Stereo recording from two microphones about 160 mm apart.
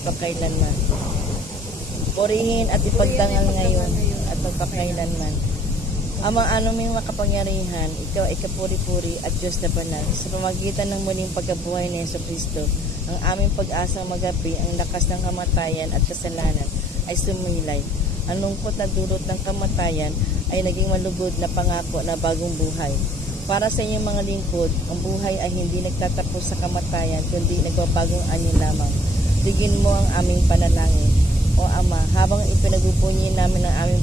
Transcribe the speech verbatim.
pagkailanman. Purihin at ipagdangal ngayon at pagpakailanman. Amang anuming makapangyarihan, ikaw ay kapuri-puri at Diyos na banal. Sa pamagitan ng muling pagkabuhay ni Jesucristo, ang aming pag-asang magapi, ang lakas ng kamatayan at kasalanan ay sumilay. Ang lungkot na dulot ng kamatayan ay naging malugod na pangako na bagong buhay. Para sa inyong mga lingkod, ang buhay ay hindi nagtatapos sa kamatayan, kundi nagbabagong anyo lamang. Digin mo ang aming panalangin. O Ama, habang ipinagbubunyi namin ang aming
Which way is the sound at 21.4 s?
25° left (ahead or behind).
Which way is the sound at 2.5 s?
25° left (ahead or behind).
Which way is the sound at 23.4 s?
25° left (ahead or behind).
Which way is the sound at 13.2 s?
25° left (ahead or behind).